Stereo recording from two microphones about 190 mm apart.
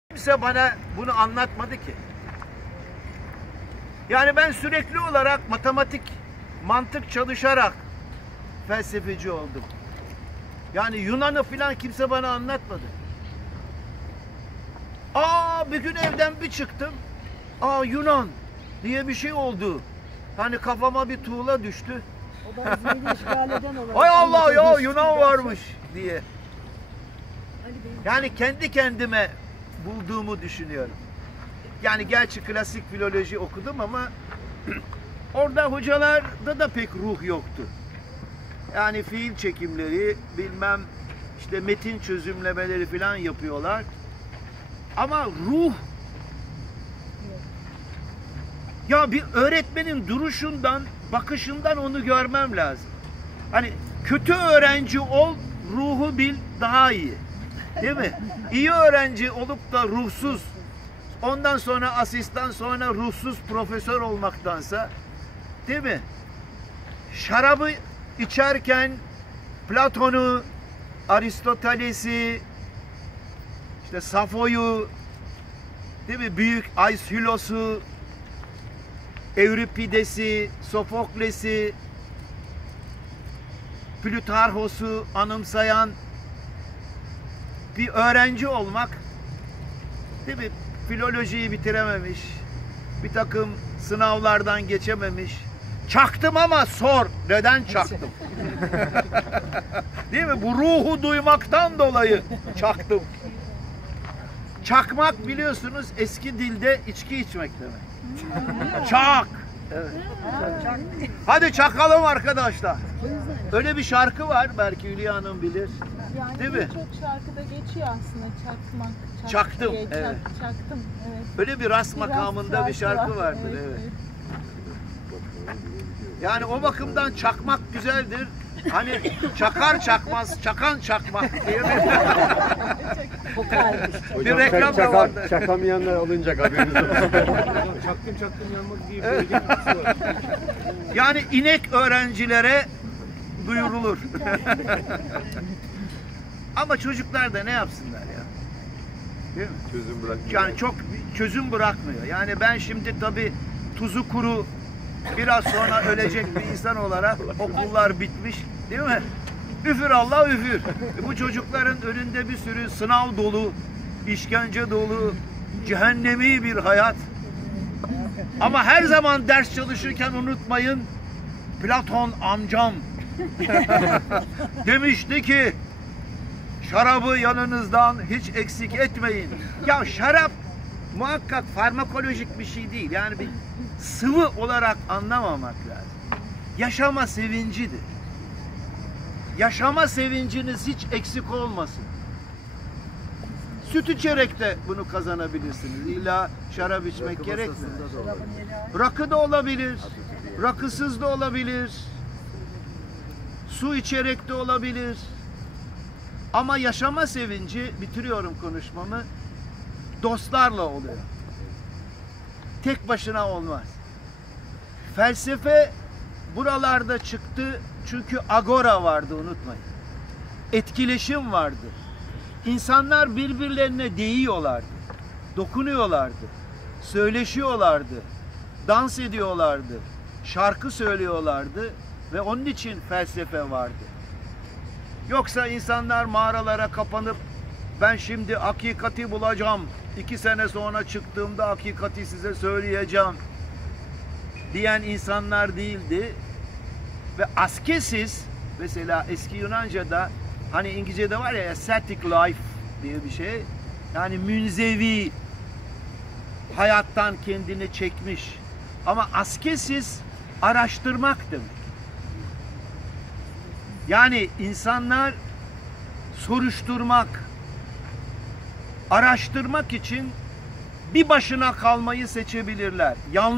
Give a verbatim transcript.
Kimse bana bunu anlatmadı ki. Yani ben sürekli olarak matematik, mantık çalışarak felsefeci oldum. Yani Yunan'ı filan kimse bana anlatmadı. Aa bir gün evden bir çıktım. Aa Yunan diye bir şey oldu. Hani kafama bir tuğla düştü. O da İzmir'i işgal eden olarak. Ay Allah ya Yunan varmış diye. Yani kendi kendime bulduğumu düşünüyorum. Yani gerçi klasik filoloji okudum ama orada hocalarda da pek ruh yoktu. Yani fiil çekimleri, bilmem işte metin çözümlemeleri falan yapıyorlar. Ama ruh, ya bir öğretmenin duruşundan, bakışından onu görmem lazım. Hani kötü öğrenci ol, ruhu bil, daha iyi. Değil mi? İyi öğrenci olup da ruhsuz, ondan sonra asistan, sonra ruhsuz profesör olmaktansa, değil mi? Şarabı içerken Platon'u, Aristoteles'i, işte Safo'yu, değil mi? Büyük Aeschylos'u, Euripides'i, Sofokles'i, Plütarhos'u anımsayan bir öğrenci olmak, değil mi? Filolojiyi bitirememiş, bir takım sınavlardan geçememiş. Çaktım ama sor, neden çaktım? Değil mi? Bu ruhu duymaktan dolayı çaktım. Çakmak biliyorsunuz eski dilde içki içmek demek. Çak. Evet. Hadi çakalım arkadaşlar. Öyle bir şarkı var, belki Hülya Hanım bilir. Yani değil mi? Çok şarkıda geçiyor aslında çakmak. Çak Çaktım. Diye, evet. Çak, çaktım. Evet. Öyle bir rast makamında bir şarkı vardır. Evet. Evet. Yani o bakımdan çakmak güzeldir. Hani çakar çakmaz, çakan çakmak diye bir, bir reklam da vardı. Çakamayanlar alınacak haberiniz olsun. Çaktım çaktım yanmak diye bir şey var. Yani inek öğrencilere duyurulur. Ama çocuklar da ne yapsınlar ya? Değil mi? Çözüm bırakmıyor. Yani çok çözüm bırakmıyor. Yani ben şimdi tabii tuzu kuru, biraz sonra ölecek bir insan olarak okullar bitmiş, değil mi? Üfür Allah üfür. Bu çocukların önünde bir sürü sınav dolu, işkence dolu, cehennemi bir hayat. Ama her zaman ders çalışırken unutmayın, Platon amcam demişti ki, şarabı yanınızdan hiç eksik etmeyin. Ya şarap muhakkak farmakolojik bir şey değil. Yani bir sıvı olarak anlamamak lazım. Yaşama sevincidir. Yaşama sevinciniz hiç eksik olmasın. Süt içerek de bunu kazanabilirsiniz. İlla şarap içmek rakı gerekmiyor. Rakı da olabilir. Rakısız da olabilir. Su içerek de olabilir. Ama yaşama sevinci, bitiriyorum konuşmamı, dostlarla oluyor. Tek başına olmaz. Felsefe buralarda çıktı çünkü agora vardı, unutmayın. Etkileşim vardı. İnsanlar birbirlerine değiyorlardı. Dokunuyorlardı. Söyleşiyorlardı. Dans ediyorlardı. Şarkı söylüyorlardı. Ve onun için felsefe vardı. Yoksa insanlar mağaralara kapanıp ben şimdi hakikati bulacağım, iki sene sonra çıktığımda hakikati size söyleyeceğim diyen insanlar değildi. Ve askesis, mesela eski Yunanca'da, hani İngilizce'de var ya ascetic life diye bir şey, yani münzevi hayattan kendini çekmiş. Ama askesis araştırmak demek. Yani insanlar soruşturmak, araştırmak için bir başına kalmayı seçebilirler. Yalnız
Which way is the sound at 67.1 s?
Centre (ahead or behind).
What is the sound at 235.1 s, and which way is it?
Speech, centre (ahead or behind).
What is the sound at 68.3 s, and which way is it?
Speech, centre (ahead or behind).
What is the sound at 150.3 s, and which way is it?
Speech, 5° left (ahead or behind).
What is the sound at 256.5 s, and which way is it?
Speech, centre (ahead or behind).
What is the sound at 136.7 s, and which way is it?
Speech, 5° left (ahead or behind).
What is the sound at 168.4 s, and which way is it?
A man's voice, centre (ahead or behind).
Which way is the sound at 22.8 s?
Centre (ahead or behind).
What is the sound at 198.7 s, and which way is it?
Speech, 5° left (ahead or behind).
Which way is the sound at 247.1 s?
Centre (ahead or behind).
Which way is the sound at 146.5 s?
Centre (ahead or behind).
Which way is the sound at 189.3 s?
Centre (ahead or behind).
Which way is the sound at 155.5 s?
15° right (ahead or behind).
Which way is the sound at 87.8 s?
Centre (ahead or behind).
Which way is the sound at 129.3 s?
Centre (ahead or behind).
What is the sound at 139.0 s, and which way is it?
Speech, 5° left (ahead or behind).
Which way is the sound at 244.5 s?
5° left (ahead or behind).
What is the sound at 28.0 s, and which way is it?
A man's voice, 5° left (ahead or behind).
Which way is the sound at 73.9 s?
5° left (ahead or behind).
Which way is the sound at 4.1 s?
Centre (ahead or behind).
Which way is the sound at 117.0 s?
25° right (ahead or behind).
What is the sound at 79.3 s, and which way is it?
Speech, centre (ahead or behind).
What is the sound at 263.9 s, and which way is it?
Speech, centre (ahead or behind).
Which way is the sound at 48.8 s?
Centre (ahead or behind).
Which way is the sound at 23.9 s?
Centre (ahead or behind).